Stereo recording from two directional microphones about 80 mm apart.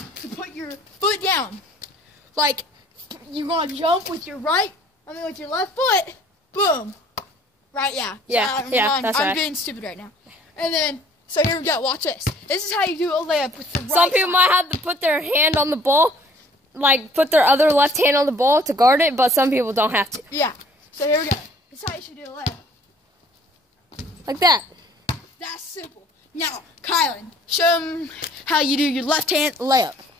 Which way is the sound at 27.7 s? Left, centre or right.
Centre.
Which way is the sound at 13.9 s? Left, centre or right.
Centre.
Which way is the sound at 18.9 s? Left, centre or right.
Right.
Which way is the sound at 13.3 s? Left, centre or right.
Centre.